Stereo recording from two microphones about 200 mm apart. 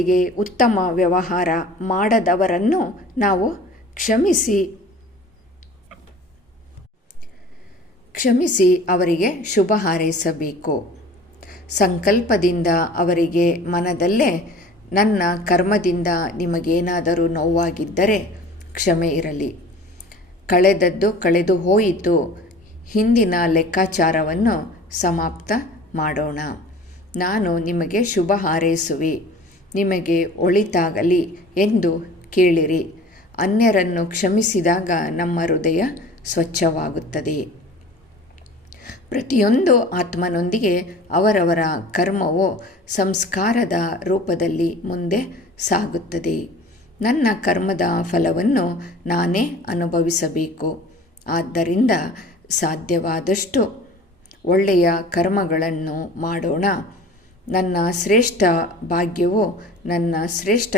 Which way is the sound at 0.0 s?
45° left (ahead or behind).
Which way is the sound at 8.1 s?
40° left (ahead or behind).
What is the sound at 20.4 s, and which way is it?
A woman's voice, 45° left (ahead or behind).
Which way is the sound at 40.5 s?
45° left (ahead or behind).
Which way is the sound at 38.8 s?
40° left (ahead or behind).